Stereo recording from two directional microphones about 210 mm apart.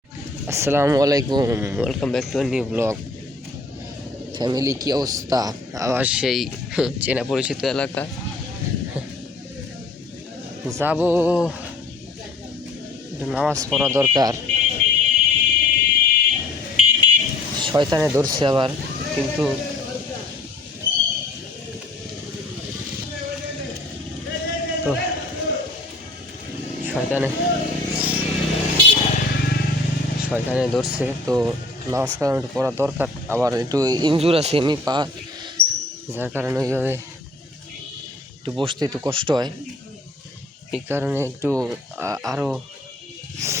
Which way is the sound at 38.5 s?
25° right (ahead or behind).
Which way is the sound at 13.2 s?
Centre (ahead or behind).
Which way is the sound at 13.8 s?
15° right (ahead or behind).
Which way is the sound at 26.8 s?
10° right (ahead or behind).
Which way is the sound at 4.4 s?
20° right (ahead or behind).